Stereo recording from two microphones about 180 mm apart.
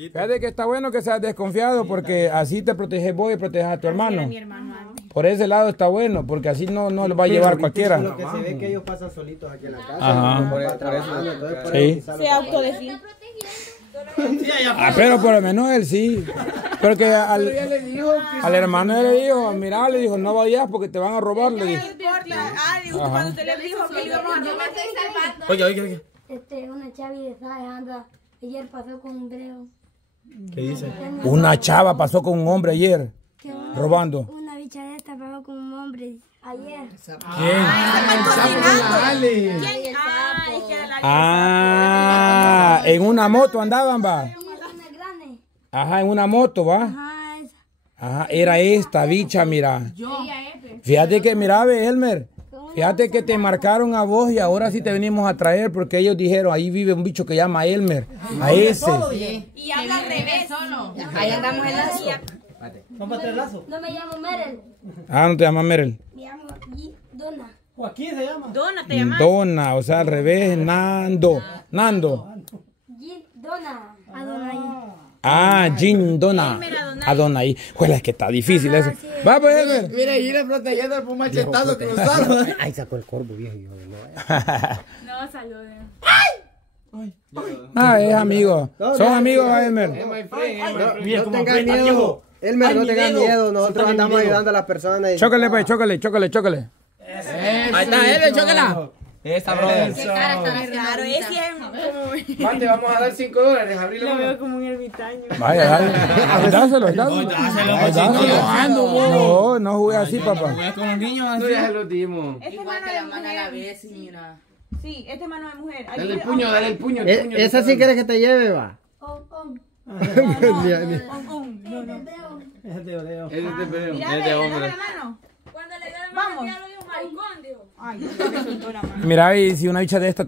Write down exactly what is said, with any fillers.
Fíjate que está bueno que seas desconfiado porque así te proteges vos y proteges a tu hermano. Mi hermano. Por ese lado está bueno, porque así no, no lo va a llevar cualquiera. Lo que se ve que ellos pasan solitos aquí en la casa. Ajá. Por eso, trabajando, entonces, por sí. Se autodefiende. Ah, pero por lo menos él sí. Porque al, al hermano le dijo, mira, le dijo, no vayas porque te van a robar. Le dijo. Cuando se le dijo que íbamos a robar. Oye, oye, oye. Este, una chava de esa anda, ayer pasó con un breo. ¿Qué dice? Una chava pasó con un hombre ayer, robando. Una bicha de esta pasó con un hombre ayer. ¿Quién? ¿Quién? Ah, en una moto andaban, va. Ajá, en una moto, va. Ajá, esa. Ajá, era esta bicha, mira. Fíjate que, mira, Elmer. Fíjate que te marcaron a vos y ahora sí te venimos a traer porque ellos dijeron, ahí vive un bicho que llama Elmer. A ese. Y habla al revés. Ahí andamos en lazo. ¿Vamos a traer lazo? No me llamo Merel. Ah, ¿no te llamas Merel? Me llamo Dona. Joaquín se llama. Dona te llamas. Dona, o sea, al revés, Nando. Nando. Dona. Adonai. Ah, Jin Dona. Adonai. Pues es que está difícil eso. Va, pues, Elmer. Mira, y le protegiendo el machetado cruzado. Ay, sacó el corvo, viejo. No, salió de... ¡Ay! Ah, es amigo. Son amigos, Elmer. No tengas miedo. Elmer, no tengas miedo. Nosotros andamos ayudando a las personas. Chócale, pues, chócale, chócale, chócale. Ahí está, Elmer, chócala. Esta, brother. Claro, ese es como... Te vamos a dar cinco dólares. Lo veo como un ermitaño. Vaya, dale. Dáselo, dáselo. No, no jugué así, papá. No como niños así. Ya se lo dimos. Igual que la mano a la vez, mira. Sí, este mano de mujer. Dale el puño, dale el puño. Esa sí quieres que te lleve, va. No, no. Es de Odeo. Es de Odeo. Es de hombre. Cuando le da la mano, ya lo dijo maricón, dijo. Ay, me soltó la mano. Mira, y si una bicha de esto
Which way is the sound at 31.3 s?
25° left (ahead or behind).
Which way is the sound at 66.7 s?
30° right (ahead or behind).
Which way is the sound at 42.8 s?
15° left (ahead or behind).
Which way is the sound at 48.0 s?
30° left (ahead or behind).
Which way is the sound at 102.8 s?
65° right (ahead or behind).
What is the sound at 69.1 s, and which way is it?
Speech, 45° left (ahead or behind).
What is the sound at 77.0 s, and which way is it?
Speech, 30° left (ahead or behind).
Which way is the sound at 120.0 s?
60° right (ahead or behind).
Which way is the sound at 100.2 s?
70° left (ahead or behind).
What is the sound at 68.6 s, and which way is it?
A woman's voice, 80° left.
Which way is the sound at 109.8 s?
20° left (ahead or behind).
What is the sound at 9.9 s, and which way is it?
A man's voice, 80° left.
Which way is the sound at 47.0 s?
20° left (ahead or behind).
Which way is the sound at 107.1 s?
50° left (ahead or behind).